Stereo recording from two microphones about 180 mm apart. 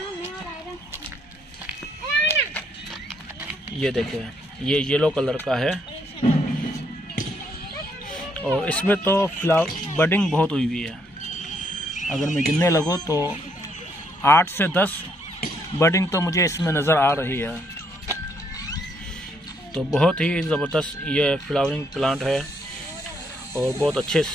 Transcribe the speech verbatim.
ये देखिए, ये येलो कलर का है और इसमें तो फ्लावर बडिंग बहुत हुई हुई है। अगर मैं गिनने लगूँ तो आठ से दस बडिंग तो मुझे इसमें नज़र आ रही है। तो बहुत ही ज़बरदस्त ये फ्लावरिंग प्लांट है और बहुत अच्छे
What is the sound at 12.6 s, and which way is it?
Speech, 15° left (ahead or behind).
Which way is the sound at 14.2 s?
15° left (ahead or behind).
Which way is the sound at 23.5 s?
15° right (ahead or behind).